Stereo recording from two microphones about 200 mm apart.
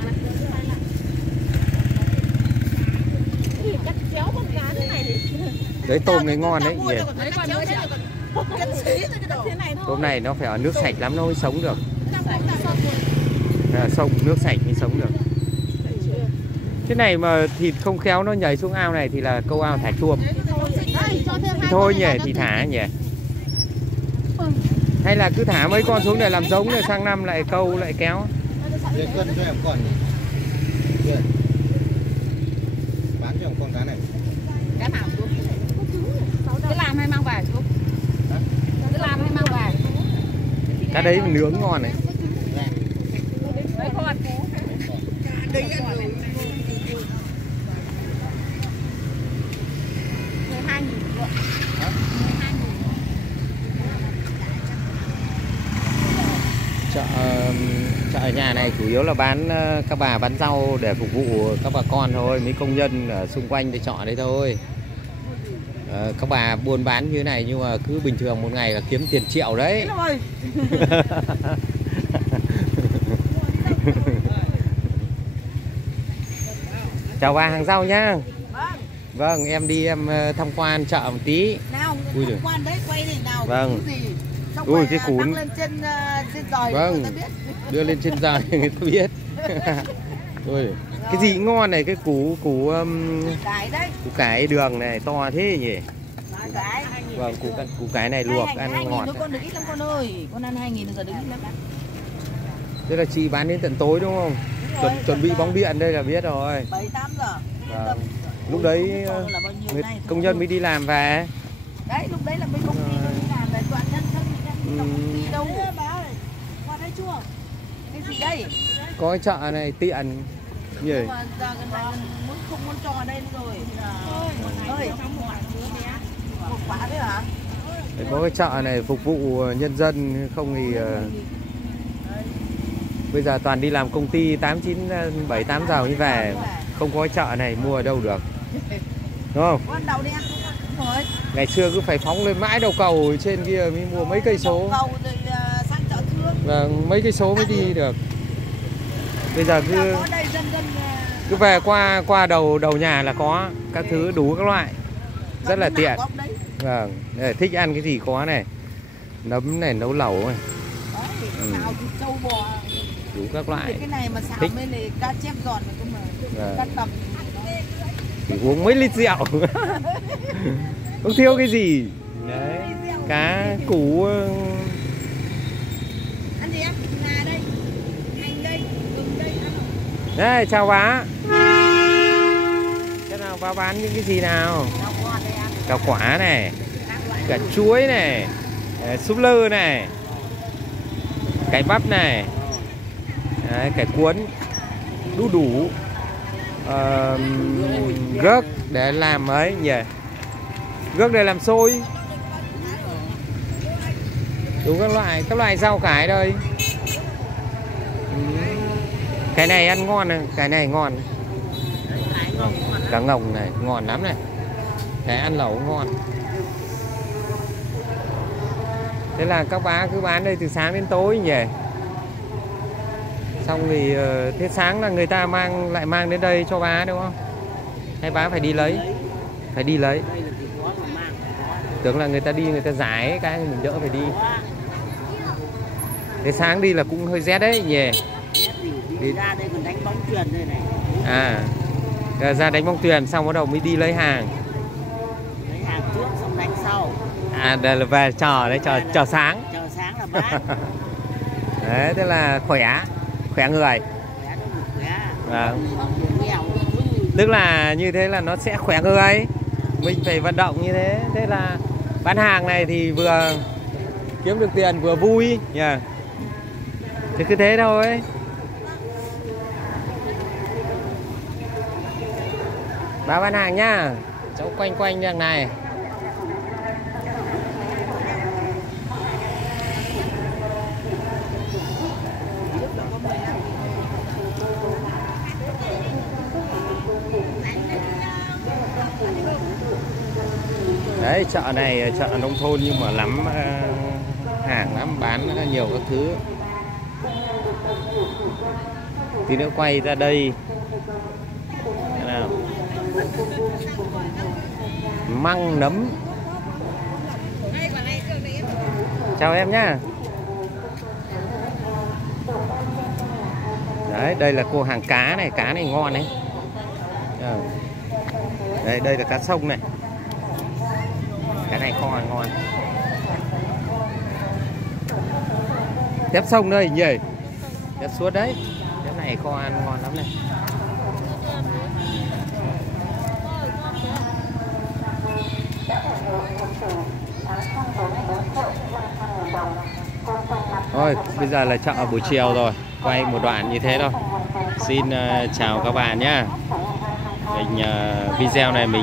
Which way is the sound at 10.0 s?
10° right (ahead or behind).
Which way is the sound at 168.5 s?
5° right (ahead or behind).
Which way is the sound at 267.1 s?
10° right (ahead or behind).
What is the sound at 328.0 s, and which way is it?
Speech, centre (ahead or behind).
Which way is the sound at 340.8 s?
10° right (ahead or behind).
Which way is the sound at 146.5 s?
25° right (ahead or behind).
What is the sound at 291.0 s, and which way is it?
Speech, 15° right (ahead or behind).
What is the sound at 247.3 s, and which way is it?
Speech, 5° right (ahead or behind).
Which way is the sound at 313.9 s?
10° right (ahead or behind).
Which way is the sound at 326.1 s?
10° right (ahead or behind).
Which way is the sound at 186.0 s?
10° right (ahead or behind).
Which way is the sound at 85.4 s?
10° left (ahead or behind).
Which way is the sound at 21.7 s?
5° right (ahead or behind).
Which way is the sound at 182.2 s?
45° left (ahead or behind).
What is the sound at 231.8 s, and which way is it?
Speech, 5° right (ahead or behind).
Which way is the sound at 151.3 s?
10° right (ahead or behind).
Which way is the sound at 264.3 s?
25° right (ahead or behind).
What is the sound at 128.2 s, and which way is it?
Speech, 10° right (ahead or behind).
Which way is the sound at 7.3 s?
55° left (ahead or behind).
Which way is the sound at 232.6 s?
Centre (ahead or behind).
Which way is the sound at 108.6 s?
15° right (ahead or behind).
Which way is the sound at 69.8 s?
15° right (ahead or behind).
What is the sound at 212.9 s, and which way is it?
Speech, 15° right (ahead or behind).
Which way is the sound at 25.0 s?
10° right (ahead or behind).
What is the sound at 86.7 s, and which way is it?
Speech, 20° right (ahead or behind).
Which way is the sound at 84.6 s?
10° right (ahead or behind).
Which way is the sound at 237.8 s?
55° right (ahead or behind).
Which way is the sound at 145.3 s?
15° left (ahead or behind).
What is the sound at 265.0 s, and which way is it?
Speech, 5° right (ahead or behind).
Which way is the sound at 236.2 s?
10° right (ahead or behind).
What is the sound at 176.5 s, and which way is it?
Vehicle, 55° right (ahead or behind).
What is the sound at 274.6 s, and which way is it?
Speech, 25° right (ahead or behind).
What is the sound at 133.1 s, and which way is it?
Speech, 15° right (ahead or behind).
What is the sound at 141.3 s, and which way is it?
Speech, 10° right (ahead or behind).